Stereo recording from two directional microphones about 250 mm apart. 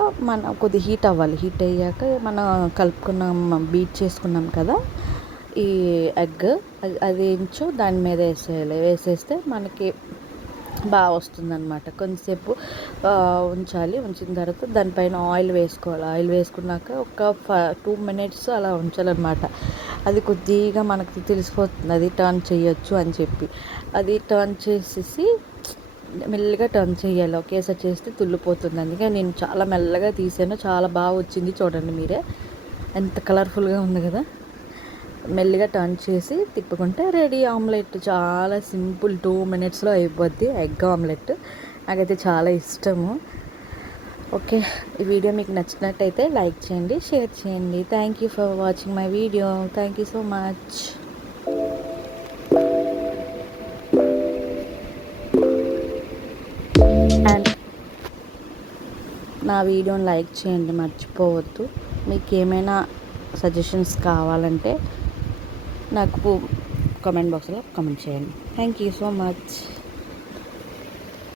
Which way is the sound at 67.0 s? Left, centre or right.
Right.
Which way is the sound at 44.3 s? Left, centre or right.
Centre.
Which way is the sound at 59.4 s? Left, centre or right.
Centre.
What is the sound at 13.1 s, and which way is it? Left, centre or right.
A woman's voice, right.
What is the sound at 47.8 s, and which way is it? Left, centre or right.
Speech, centre.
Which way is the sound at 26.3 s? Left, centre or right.
Right.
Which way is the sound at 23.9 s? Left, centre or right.
Right.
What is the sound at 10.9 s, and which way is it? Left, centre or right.
A woman's voice, right.